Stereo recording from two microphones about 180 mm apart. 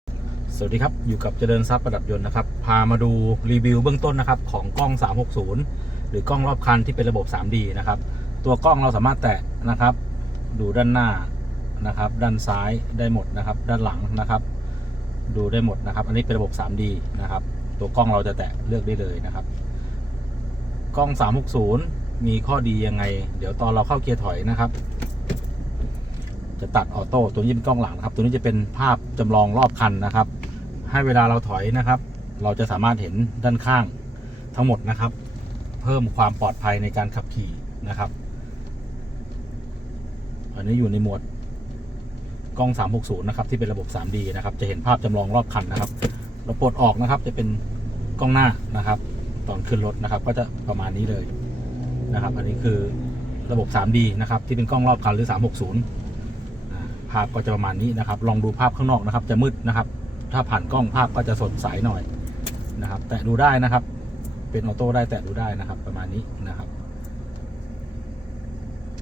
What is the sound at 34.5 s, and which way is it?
Speech, 15° right (ahead or behind).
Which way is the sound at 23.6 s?
15° right (ahead or behind).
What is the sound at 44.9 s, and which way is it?
Speech, 15° right (ahead or behind).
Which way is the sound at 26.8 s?
15° right (ahead or behind).